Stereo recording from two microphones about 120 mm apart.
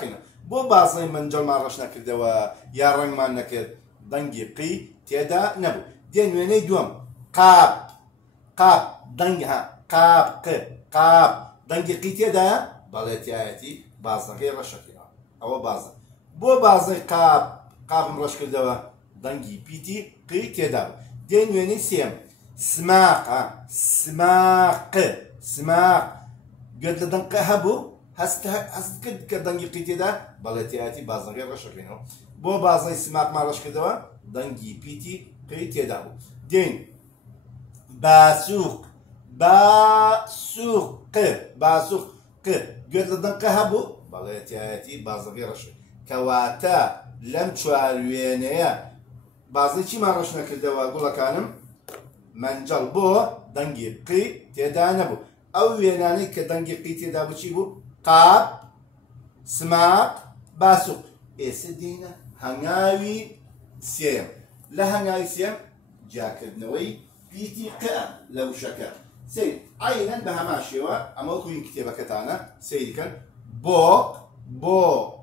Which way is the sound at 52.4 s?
55° left (ahead or behind).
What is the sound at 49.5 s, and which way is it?
A man's voice, 50° left (ahead or behind).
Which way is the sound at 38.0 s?
55° left (ahead or behind).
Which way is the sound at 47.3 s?
40° left (ahead or behind).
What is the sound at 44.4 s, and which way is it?
A man's voice, 45° left (ahead or behind).